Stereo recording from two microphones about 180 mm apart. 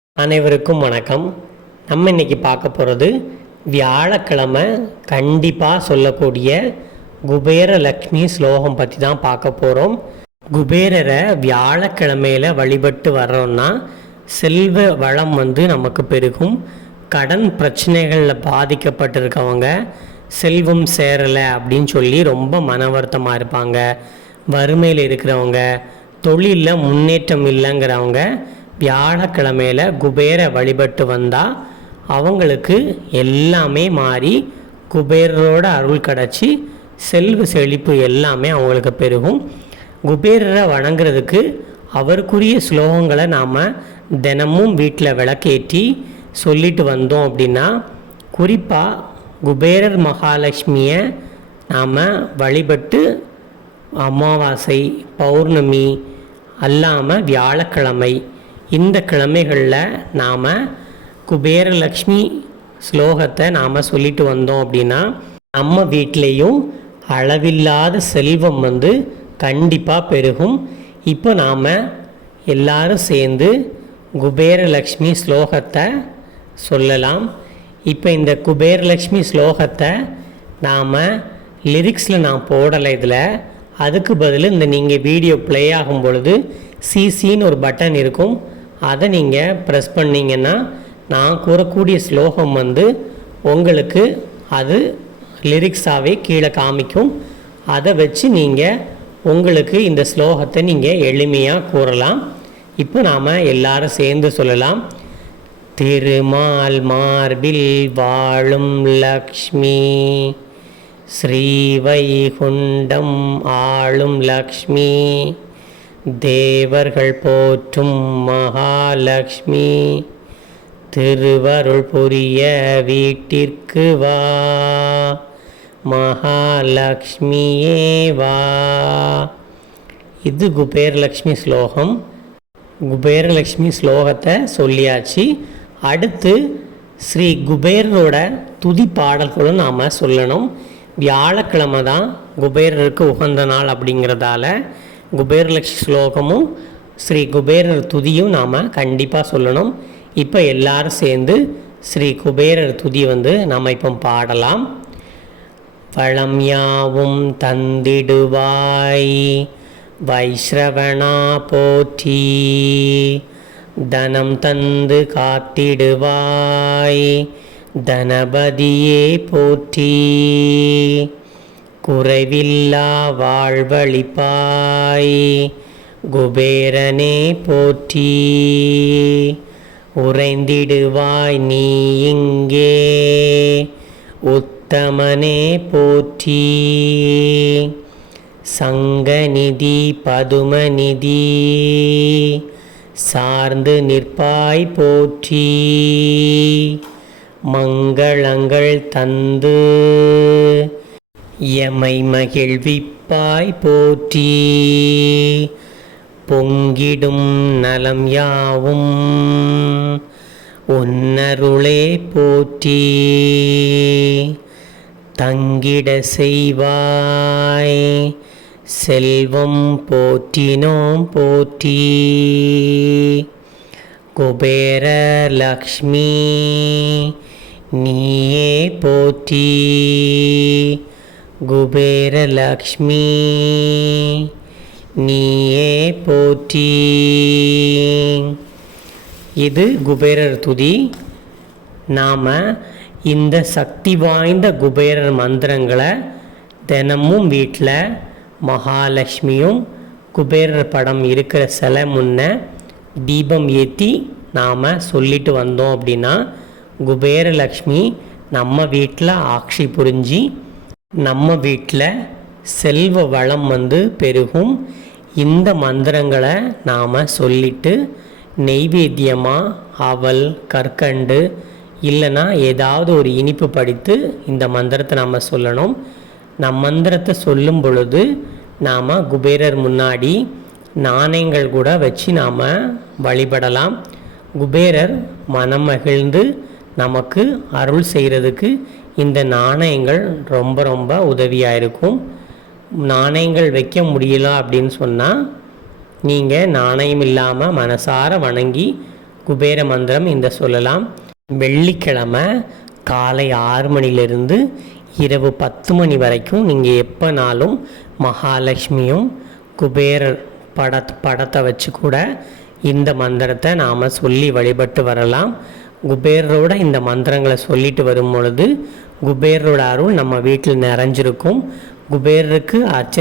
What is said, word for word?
அனைவருக்கும் வணக்கம். நம்ம இன்றைக்கி பார்க்க போகிறது வியாழக்கிழமை கண்டிப்பாக சொல்லக்கூடிய குபேர லக்ஷ்மி ஸ்லோகம் பற்றி தான் பார்க்க போகிறோம். குபேரரை வியாழக்கிழமையில் வழிபட்டு வர்றோன்னா செல்வ வளம் வந்து நமக்கு பெருகும். கடன் பிரச்சனைகளில் பாதிக்கப்பட்டிருக்கவங்க செல்வம் சேரலை அப்படின்னு சொல்லி ரொம்ப மன வருத்தமாக இருப்பாங்க. வறுமையில் இருக்கிறவங்க, தொழிலில் முன்னேற்றம் இல்லைங்கிறவங்க வியாழக்கிழமையில் குபேர வழிபட்டு வந்தால் அவங்களுக்கு எல்லாமே மாறி குபேரரோட அருள் கிடச்சி செல்வ செழிப்பு எல்லாமே அவங்களுக்கு பெருகும். குபேரரை வணங்குறதுக்கு அவருக்குரிய ஸ்லோகங்களை நாம் தினமும் வீட்டில் விளக்கேற்றி சொல்லிட்டு வந்தோம் அப்படின்னா, குறிப்பாக குபேரர் மகாலட்சுமியை நாம் வழிபட்டு அமாவாசை, பௌர்ணமி அல்லாமல் வியாழக்கிழமை இந்த கிழமைகளில் நாம் குபேரலக்ஷ்மி ஸ்லோகத்தை நாம் சொல்லிட்டு வந்தோம் அப்படின்னா நம்ம வீட்டிலையும் அளவில்லாத செல்வம் வந்து கண்டிப்பாக பெருகும். இப்போ நாம் எல்லாரும் சேர்ந்து குபேரலக்ஷ்மி ஸ்லோகத்தை சொல்லலாம். இப்போ இந்த குபேரலக்ஷ்மி ஸ்லோகத்தை நாம் லிரிக்ஸில் நான் போடலை இதில். அதுக்கு பதில் இந்த நீங்கள் வீடியோ ப்ளே ஆகும் பொழுது சிசின்னு ஒரு பட்டன் இருக்கும், அதை நீங்கள் ப்ரெஸ் பண்ணிங்கன்னா நான் கூறக்கூடிய ஸ்லோகம் வந்து உங்களுக்கு அது லிரிக்ஸாகவே கீழே காமிக்கும். அதை வச்சு நீங்கள் உங்களுக்கு இந்த ஸ்லோகத்தை நீங்கள் எளிமையாக கூறலாம். இப்போ நாம் எல்லாரும் சேர்ந்து சொல்லலாம். திருமால் மார்பில் வாழும் லக்ஷ்மி, ஸ்ரீவைகுண்டம் ஆளும் லக்ஷ்மி, தேவர்கள் போற்றும் மகாலக்ஷ்மி, திருவருள் புரிய வீட்டிற்கு வா, மகாலக்ஷ்மியே வா. இது குபேரலக்ஷ்மி ஸ்லோகம். குபேரலக்ஷ்மி ஸ்லோகத்தை சொல்லியாச்சு. அடுத்து ஸ்ரீ குபேரரோட துதி பாடல்களும் நாம் சொல்லணும். வியாழக்கிழமை தான் குபேரருக்கு உகந்த நாள் அப்படிங்கிறதால குபேரலக்ஷ்மி ஸ்லோகமும் ஸ்ரீ குபேரர் துதியும் நாம் கண்டிப்பாக சொல்லணும். இப்போ எல்லாரும் சேர்ந்து ஸ்ரீ குபேரர் துதி வந்து நாம் இப்போ பாடலாம். வளம் யாவும் தந்திடுவாய் வைஷ்ரவணா போற்றி, தனம் தந்து காத்திடுவாய் தனபதியே போற்றி, குறைவில்லா வாழ்வழிப்பாய் குபேரனே போற்றி. உறைந்திடுவாய் நீ இங்கே உத்தமனே போற்றி. சங்கநிதி பதுமநிதி சார்ந்து நிற்பாய் போற்றி. மங்களங்கள் தந்து எமை மகிழ்விப்பாய் போற்றி. பொங்கிடும் நலம் யாவும் உன்னருளே போற்றி. தங்கிட செய்வாய் செல்வம் போற்றினோம் போற்றி. குபேர லக்ஷ்மி நீயே போற்றி. குபேர லக்ஷ்மி நீயே போற்றி. இது குபேரர் துதி. நாம் இந்த சக்தி வாய்ந்த குபேரர் மந்திரங்களை தினமும் வீட்டில் மகாலட்சுமியும் குபேரர் படம் இருக்கிற சிலை முன்ன தீபம் ஏற்றி நாம் சொல்லிட்டு வந்தோம் அப்படின்னா குபேரலக்ஷ்மி நம்ம வீட்டில் ஆட்சி புரிஞ்சு நம்ம வீட்டில் செல்வ வளம் வந்து பெருகும். இந்த மந்திரங்களை நாம் சொல்லிட்டு நெய்வேத்தியமாக அவல் கற்கண்டு இல்லைன்னா ஏதாவது ஒரு இனிப்பு படித்து இந்த மந்திரத்தை நாம் சொல்லணும். நம் மந்திரத்தை சொல்லும் பொழுது நாம் குபேரர் முன்னாடி நாணயங்கள் கூட வச்சு நாம் வழிபடலாம். குபேரர் மனம் மகிழ்ந்து நமக்கு அருள் செய்கிறதுக்கு இந்த நாணயங்கள் ரொம்ப ரொம்ப உதவியாக இருக்கும். நாணயங்கள் வைக்க முடியல அப்படின்னு சொன்னால் நீங்கள் நாணயம் இல்லாமல் மனசார வணங்கி குபேர மந்திரம் இந்த சொல்லலாம். வெள்ளிக்கிழமை காலை ஆறு மணிலிருந்து இரவு பத்து மணி வரைக்கும் நீங்கள் எப்போனாலும் மகாலட்சுமியும் குபேரர் பட படத்தை வச்சு கூட இந்த மந்திரத்தை நாம் சொல்லி வழிபட்டு வரலாம். குபேரரோட இந்த மந்திரங்களை சொல்லிட்டு வரும் பொழுது குபேரரோட அருள் நம்ம வீட்டில் நிறைஞ்சிருக்கும். குபேரருக்கு அர்ச்சனை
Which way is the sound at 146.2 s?
35° right (ahead or behind).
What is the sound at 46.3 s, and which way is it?
Speech, 60° right (ahead or behind).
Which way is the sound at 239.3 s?
55° right (ahead or behind).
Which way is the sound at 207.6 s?
60° right (ahead or behind).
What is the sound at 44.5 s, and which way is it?
A man's voice, 45° right (ahead or behind).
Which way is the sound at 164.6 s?
35° right (ahead or behind).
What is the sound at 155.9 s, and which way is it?
A man's voice, 45° right (ahead or behind).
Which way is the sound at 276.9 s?
55° right (ahead or behind).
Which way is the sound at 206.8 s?
60° right (ahead or behind).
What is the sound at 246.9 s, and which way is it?
Mantra, 40° right (ahead or behind).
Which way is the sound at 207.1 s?
40° right (ahead or behind).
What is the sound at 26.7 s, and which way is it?
A man's voice, 45° right (ahead or behind).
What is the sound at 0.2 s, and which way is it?
A man's voice, 55° right (ahead or behind).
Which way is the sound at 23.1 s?
65° right (ahead or behind).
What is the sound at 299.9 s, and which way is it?
A man's voice, 55° right (ahead or behind).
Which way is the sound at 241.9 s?
60° right (ahead or behind).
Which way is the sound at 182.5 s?
50° right (ahead or behind).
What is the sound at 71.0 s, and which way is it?
Speech, 45° right (ahead or behind).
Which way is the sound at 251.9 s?
45° right (ahead or behind).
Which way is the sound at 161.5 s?
45° right (ahead or behind).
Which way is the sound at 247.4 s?
60° right (ahead or behind).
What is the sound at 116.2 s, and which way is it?
Mantra, 50° right (ahead or behind).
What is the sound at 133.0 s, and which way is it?
Mantra, 45° right (ahead or behind).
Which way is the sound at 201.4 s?
55° right (ahead or behind).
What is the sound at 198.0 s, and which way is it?
Mantra, 45° right (ahead or behind).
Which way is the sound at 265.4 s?
60° right (ahead or behind).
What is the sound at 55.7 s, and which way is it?
Speech, 60° right (ahead or behind).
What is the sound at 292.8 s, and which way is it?
Speech, 60° right (ahead or behind).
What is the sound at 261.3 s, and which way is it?
Speech, 55° right (ahead or behind).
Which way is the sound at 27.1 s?
60° right (ahead or behind).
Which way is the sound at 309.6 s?
55° right (ahead or behind).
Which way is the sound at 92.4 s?
40° right (ahead or behind).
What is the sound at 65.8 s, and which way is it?
A man's voice, 45° right (ahead or behind).